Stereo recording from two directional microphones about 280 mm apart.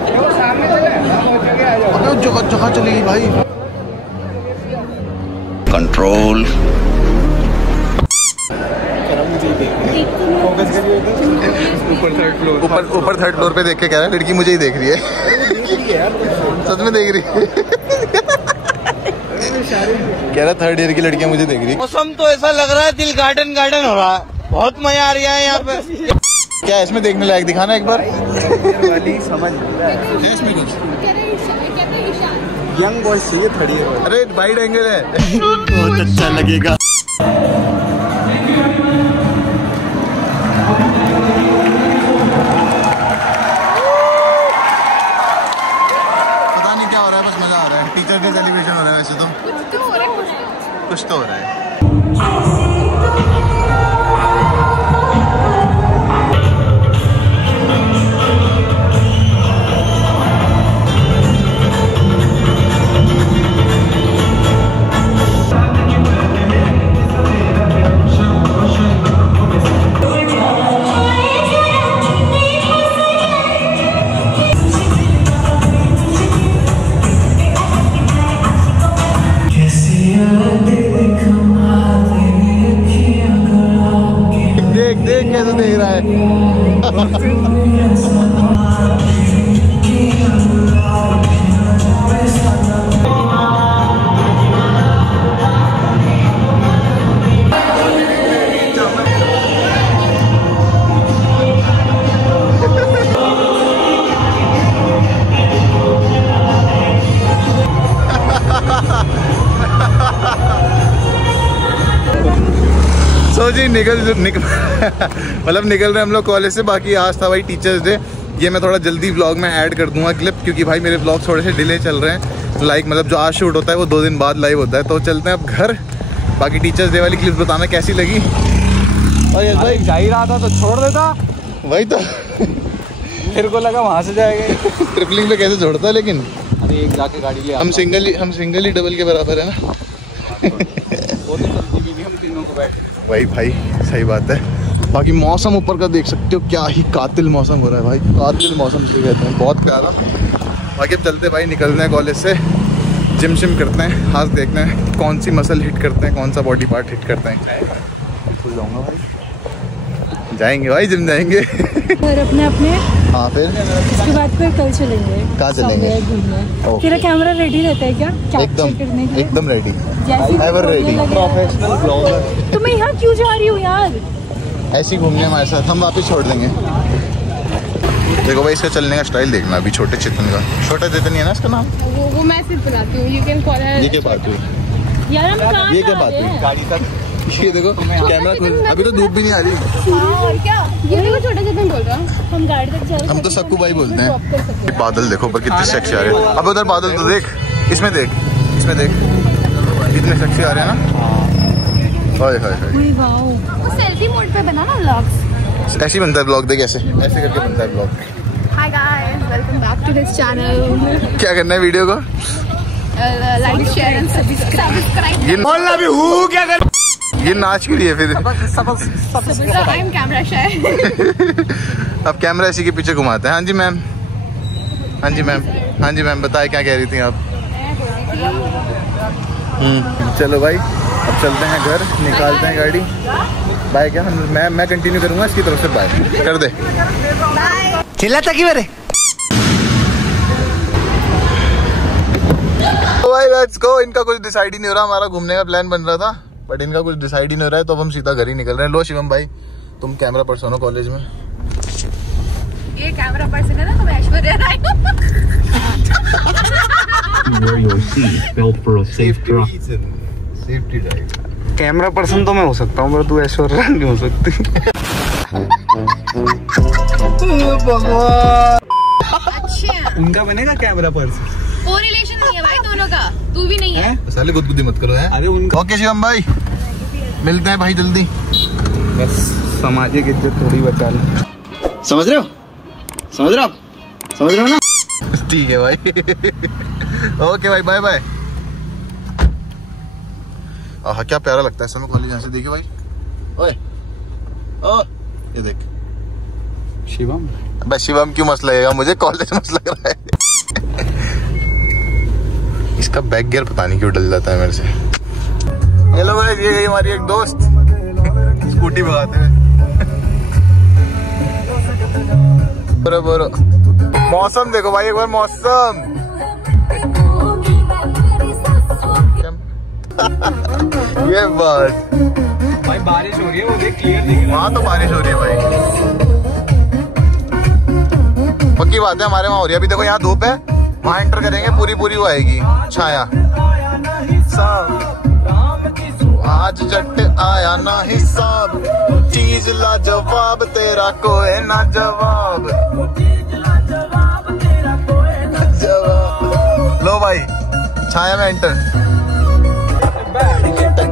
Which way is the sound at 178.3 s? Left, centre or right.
Centre.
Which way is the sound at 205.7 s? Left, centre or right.
Centre.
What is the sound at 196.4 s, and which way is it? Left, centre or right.
Speech, centre.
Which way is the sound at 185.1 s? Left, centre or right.
Right.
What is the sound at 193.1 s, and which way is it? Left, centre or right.
Speech, centre.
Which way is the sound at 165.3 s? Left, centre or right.
Centre.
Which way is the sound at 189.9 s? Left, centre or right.
Right.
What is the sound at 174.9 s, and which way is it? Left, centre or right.
Speech, centre.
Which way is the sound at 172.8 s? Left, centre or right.
Centre.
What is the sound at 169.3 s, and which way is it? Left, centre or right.
Speech, centre.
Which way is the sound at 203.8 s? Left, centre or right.
Right.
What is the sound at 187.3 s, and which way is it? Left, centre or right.
Speech, left.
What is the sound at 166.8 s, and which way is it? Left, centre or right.
Speech, centre.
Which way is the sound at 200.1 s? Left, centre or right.
Centre.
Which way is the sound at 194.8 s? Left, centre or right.
Centre.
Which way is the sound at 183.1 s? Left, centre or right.
Right.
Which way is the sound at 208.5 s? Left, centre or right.
Centre.